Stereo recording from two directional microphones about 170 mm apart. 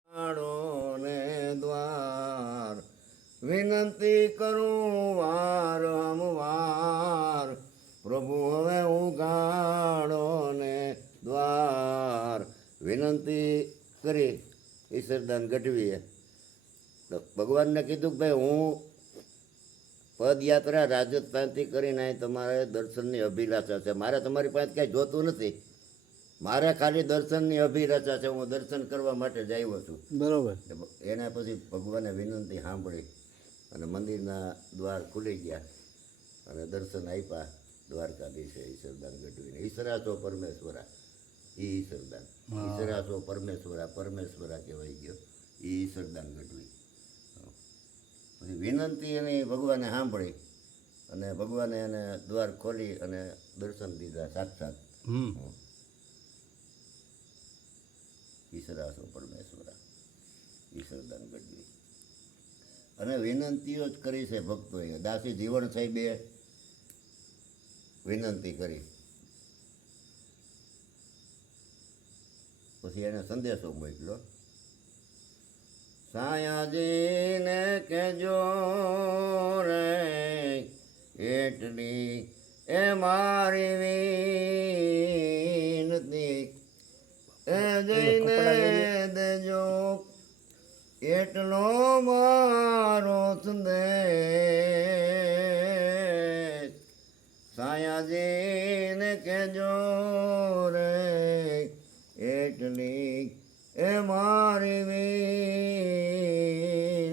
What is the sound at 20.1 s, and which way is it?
A man's voice, 5° right (ahead or behind).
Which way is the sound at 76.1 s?
15° right (ahead or behind).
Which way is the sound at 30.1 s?
20° right (ahead or behind).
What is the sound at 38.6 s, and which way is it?
Speech, 20° right (ahead or behind).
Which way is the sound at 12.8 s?
10° right (ahead or behind).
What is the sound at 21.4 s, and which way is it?
Speech, 5° right (ahead or behind).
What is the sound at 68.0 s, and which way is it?
Mantra, 15° right (ahead or behind).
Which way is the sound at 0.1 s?
5° right (ahead or behind).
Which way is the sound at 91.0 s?
20° right (ahead or behind).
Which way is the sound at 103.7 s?
15° right (ahead or behind).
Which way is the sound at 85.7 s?
20° right (ahead or behind).